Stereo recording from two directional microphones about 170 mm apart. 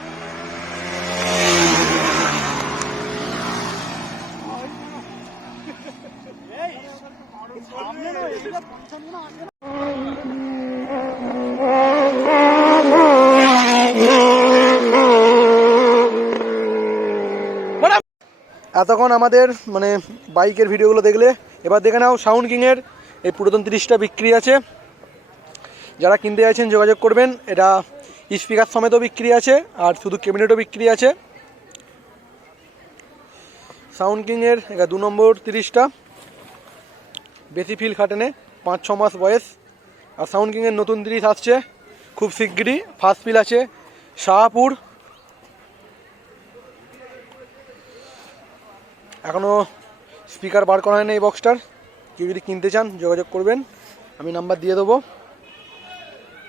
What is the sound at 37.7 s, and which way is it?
A man's voice, 10° right (ahead or behind).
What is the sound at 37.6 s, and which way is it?
Speech, 10° right (ahead or behind).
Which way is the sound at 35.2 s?
10° right (ahead or behind).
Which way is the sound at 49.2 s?
5° right (ahead or behind).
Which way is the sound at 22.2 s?
5° right (ahead or behind).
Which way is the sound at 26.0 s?
15° right (ahead or behind).